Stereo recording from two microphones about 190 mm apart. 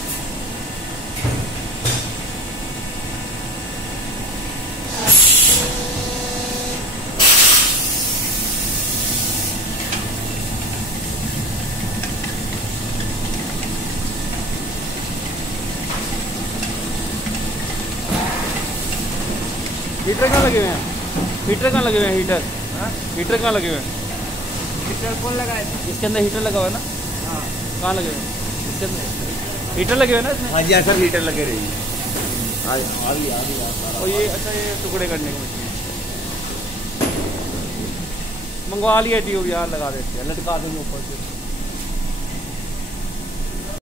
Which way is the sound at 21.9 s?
10° left (ahead or behind).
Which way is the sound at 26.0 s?
5° left (ahead or behind).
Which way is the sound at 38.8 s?
10° left (ahead or behind).